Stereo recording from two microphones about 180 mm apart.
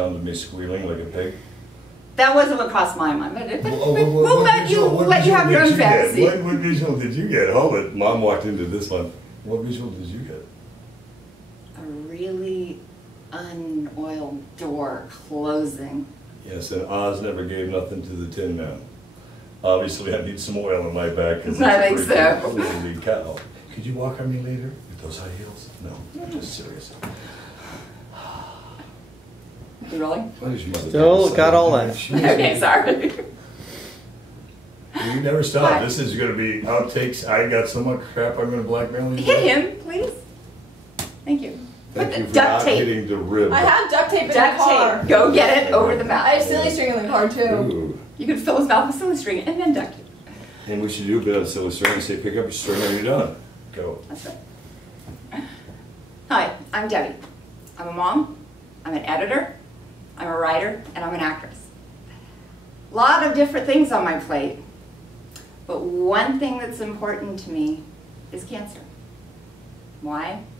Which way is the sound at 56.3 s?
Centre (ahead or behind).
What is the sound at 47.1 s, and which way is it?
Speech, 25° right (ahead or behind).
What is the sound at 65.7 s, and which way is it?
A woman's voice, centre (ahead or behind).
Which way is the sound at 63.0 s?
Centre (ahead or behind).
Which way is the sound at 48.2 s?
Centre (ahead or behind).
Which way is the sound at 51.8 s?
Centre (ahead or behind).